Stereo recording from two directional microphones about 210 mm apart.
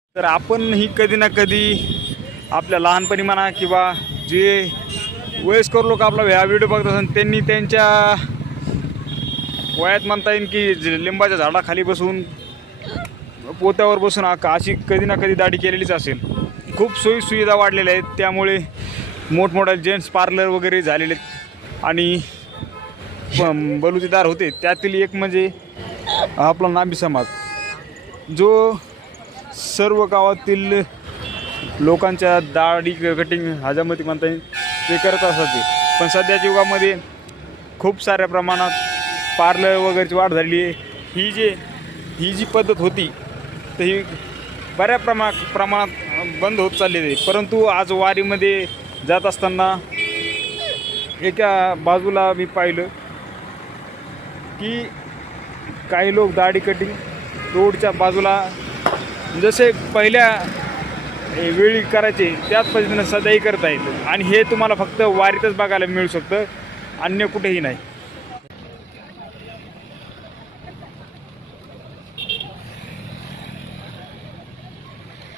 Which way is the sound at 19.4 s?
5° right (ahead or behind).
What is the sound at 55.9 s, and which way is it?
Speech, 15° right (ahead or behind).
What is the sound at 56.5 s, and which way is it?
Speech, 10° right (ahead or behind).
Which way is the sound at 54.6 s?
5° right (ahead or behind).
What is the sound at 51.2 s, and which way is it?
Speech, 5° right (ahead or behind).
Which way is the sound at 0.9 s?
35° right (ahead or behind).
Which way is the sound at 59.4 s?
Centre (ahead or behind).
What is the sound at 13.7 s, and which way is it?
Speech, 15° right (ahead or behind).